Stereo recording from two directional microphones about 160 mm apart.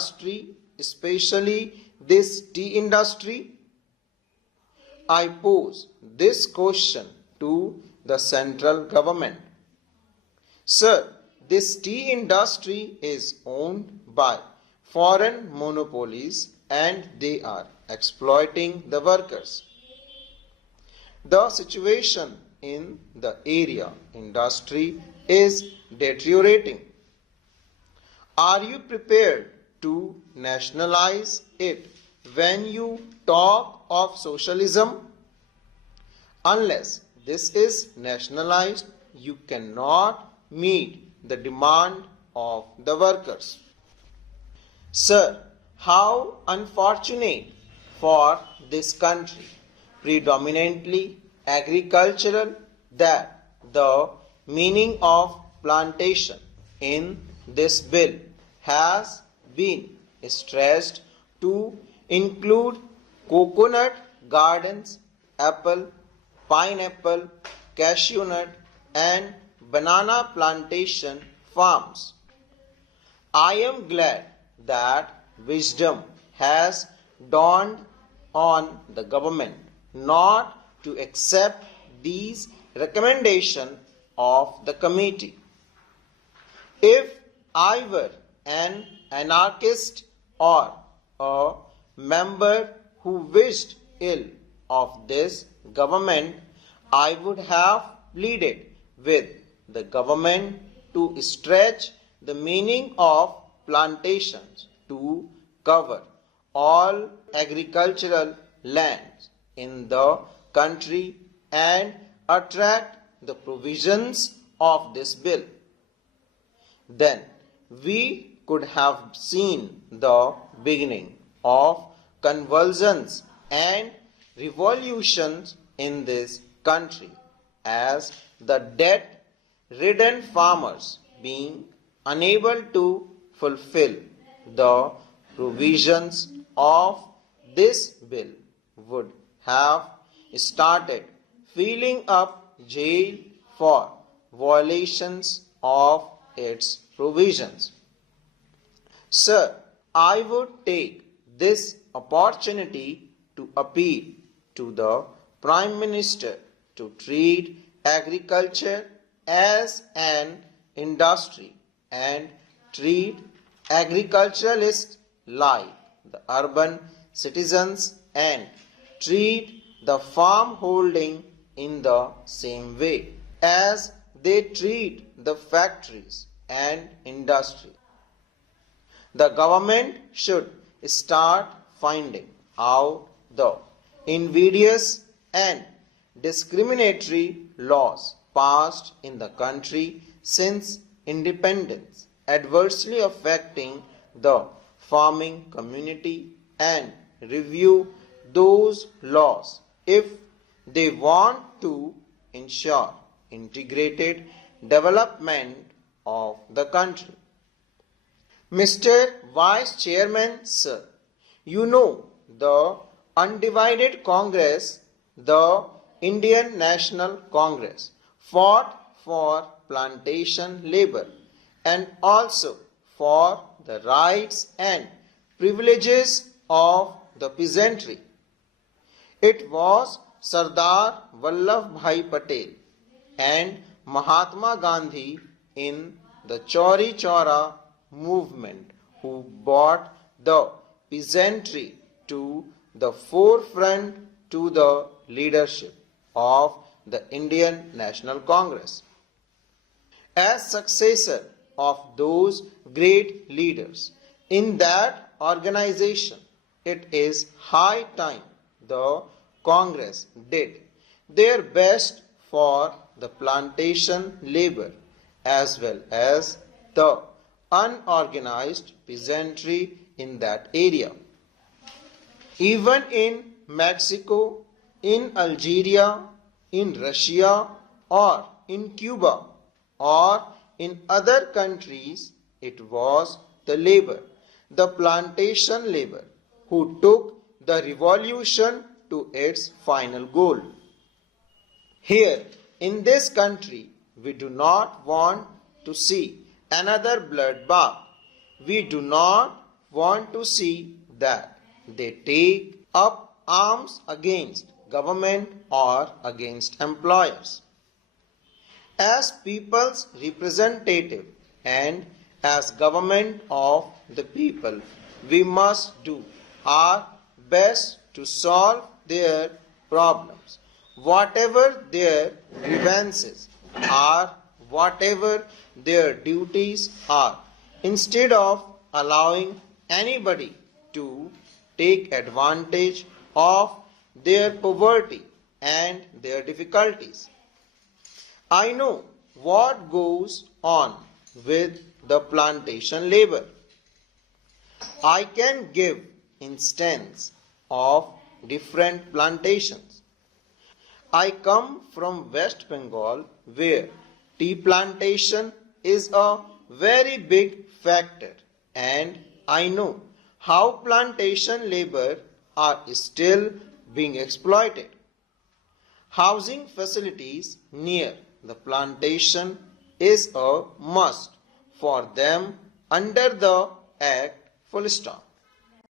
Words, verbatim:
industry, especially this tea industry? I pose this question to the central government. Sir, this tea industry is owned by foreign monopolies and they are exploiting the workers. The situation in the area industry is deteriorating. Are you prepared to nationalize it when you talk of socialism? Unless this is nationalized, you cannot meet the demand of the workers. Sir, how unfortunate for this country, predominantly agricultural, that the meaning of plantation in this bill has been stressed to include coconut gardens, apple, pineapple, cashew nut and banana plantation farms. I am glad that wisdom has dawned on the government not to accept these recommendations of the committee. If I were an anarchist or a member who wished ill of this government, I would have pleaded with the government to stretch the meaning of plantations to cover all agricultural lands in the country and attract the provisions of this bill. Then we could have seen the beginning of convulsions and revolutions in this country, as the debt-ridden farmers being unable to fulfill the provisions of this bill would have started filling up jail for violations of its provisions. Sir, I would take this opportunity to appeal to the Prime Minister to treat agriculture as an industry and treat agriculturalists like the urban citizens and treat the farm holding in the same way as they treat the factories and industry. The government should start finding out the invidious and discriminatory laws passed in the country since independence, adversely affecting the farming community, and review those laws if they want to ensure integrated development of the country. Mister Vice Chairman, sir, you know the undivided Congress, the Indian National Congress, fought for plantation labor and also for the rights and privileges of the peasantry. It was Sardar Vallabhbhai Patel and Mahatma Gandhi in the Chauri Chaura movement who brought the peasantry to the forefront to the leadership of the Indian National Congress. As successor of those great leaders in that organization, it is high time the Congress did their best for the plantation labor as well as the unorganized peasantry in that area. Even in Mexico, in Algeria, in Russia, or in Cuba, or in other countries, it was the labor, the plantation labor, who took the revolution to its final goal. Here, in this country, we do not want to see another bloodbath. We do not want to see that they take up arms against government or against employers. As people's representative and as government of the people, we must do our best to solve their problems, whatever their grievances are, whatever their duties are, instead of allowing anybody to take advantage of their poverty and their difficulties. I know what goes on with the plantation labor. I can give instance of different plantations. I come from West Bengal, where tea plantation is a very big factor, and I know how plantation labor are still being exploited. Housing facilities near the plantation is a must for them under the Act, full stop.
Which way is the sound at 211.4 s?
30° left (ahead or behind).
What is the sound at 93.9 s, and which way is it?
A man's voice, 30° left (ahead or behind).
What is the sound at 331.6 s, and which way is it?
A man's voice, 40° left (ahead or behind).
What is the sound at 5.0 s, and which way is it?
Speech, 35° left (ahead or behind).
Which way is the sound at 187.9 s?
30° left (ahead or behind).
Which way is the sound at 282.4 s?
35° left (ahead or behind).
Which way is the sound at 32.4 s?
35° left (ahead or behind).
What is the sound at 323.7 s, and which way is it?
Speech, 35° left (ahead or behind).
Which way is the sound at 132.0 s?
30° left (ahead or behind).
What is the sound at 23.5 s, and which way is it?
Speech, 35° left (ahead or behind).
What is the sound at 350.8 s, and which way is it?
Speech, 35° left (ahead or behind).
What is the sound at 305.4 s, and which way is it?
Speech, 35° left (ahead or behind).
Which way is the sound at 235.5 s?
30° left (ahead or behind).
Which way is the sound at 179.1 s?
30° left (ahead or behind).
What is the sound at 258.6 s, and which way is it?
Speech, 30° left (ahead or behind).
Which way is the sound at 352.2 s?
35° left (ahead or behind).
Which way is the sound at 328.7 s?
35° left (ahead or behind).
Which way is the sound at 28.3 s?
35° left (ahead or behind).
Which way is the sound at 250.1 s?
35° left (ahead or behind).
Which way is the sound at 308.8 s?
35° left (ahead or behind).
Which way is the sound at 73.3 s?
30° left (ahead or behind).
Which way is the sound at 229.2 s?
30° left (ahead or behind).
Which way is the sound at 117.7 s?
30° left (ahead or behind).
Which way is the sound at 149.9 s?
30° left (ahead or behind).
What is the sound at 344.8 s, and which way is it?
Speech, 40° left (ahead or behind).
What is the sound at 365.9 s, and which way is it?
A man's voice, 35° left (ahead or behind).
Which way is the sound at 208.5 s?
30° left (ahead or behind).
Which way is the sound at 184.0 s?
30° left (ahead or behind).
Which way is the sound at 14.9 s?
30° left (ahead or behind).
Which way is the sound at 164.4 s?
30° left (ahead or behind).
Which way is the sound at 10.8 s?
30° left (ahead or behind).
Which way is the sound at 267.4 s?
35° left (ahead or behind).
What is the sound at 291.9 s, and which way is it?
Speech, 35° left (ahead or behind).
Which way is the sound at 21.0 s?
35° left (ahead or behind).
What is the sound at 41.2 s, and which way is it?
Speech, 35° left (ahead or behind).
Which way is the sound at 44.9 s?
30° left (ahead or behind).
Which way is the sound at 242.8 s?
30° left (ahead or behind).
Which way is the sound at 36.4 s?
35° left (ahead or behind).